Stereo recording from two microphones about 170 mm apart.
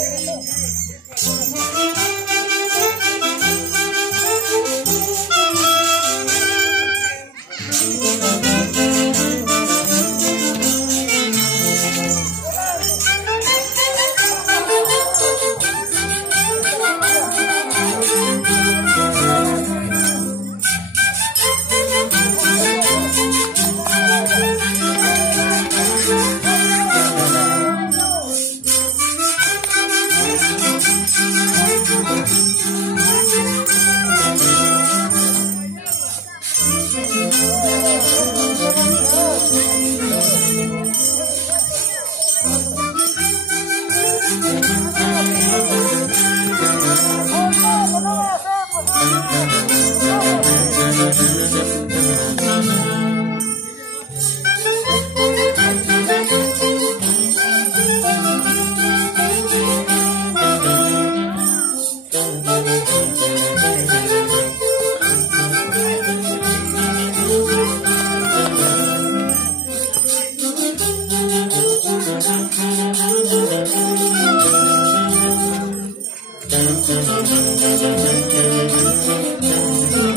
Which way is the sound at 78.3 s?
50° right (ahead or behind).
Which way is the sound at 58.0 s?
25° right (ahead or behind).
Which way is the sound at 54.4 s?
20° right (ahead or behind).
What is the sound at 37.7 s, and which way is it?
Music, 20° right (ahead or behind).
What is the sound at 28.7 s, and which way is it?
Music, 15° right (ahead or behind).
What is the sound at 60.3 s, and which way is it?
Jingle bell, 20° right (ahead or behind).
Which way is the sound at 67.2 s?
20° right (ahead or behind).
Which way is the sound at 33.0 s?
15° right (ahead or behind).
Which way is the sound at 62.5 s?
25° right (ahead or behind).